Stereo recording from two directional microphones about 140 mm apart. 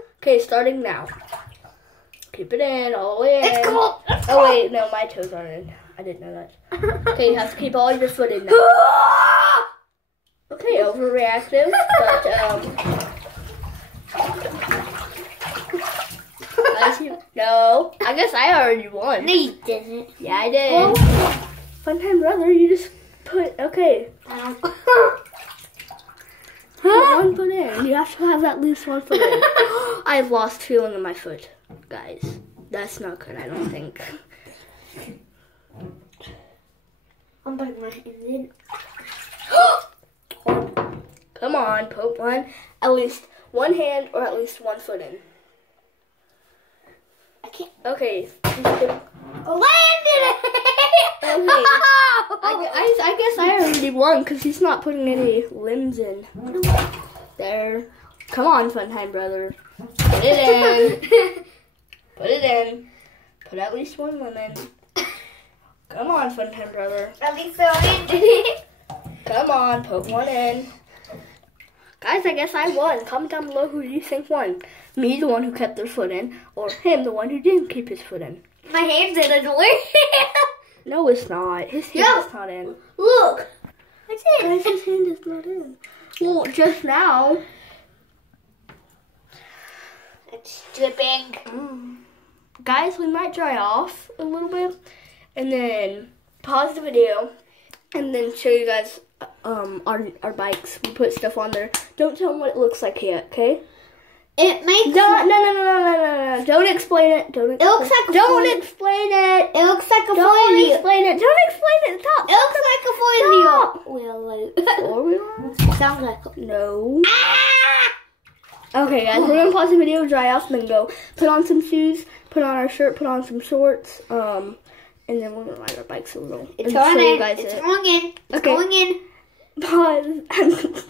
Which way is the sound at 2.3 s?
20° left (ahead or behind).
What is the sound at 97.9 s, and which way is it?
A woman's voice, 5° left (ahead or behind).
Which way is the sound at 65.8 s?
55° left (ahead or behind).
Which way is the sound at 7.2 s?
30° left (ahead or behind).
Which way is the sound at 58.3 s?
30° left (ahead or behind).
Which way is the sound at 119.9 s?
10° left (ahead or behind).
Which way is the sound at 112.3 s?
45° right (ahead or behind).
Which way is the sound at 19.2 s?
45° right (ahead or behind).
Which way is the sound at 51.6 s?
10° left (ahead or behind).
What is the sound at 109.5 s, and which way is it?
A child's voice, 35° right (ahead or behind).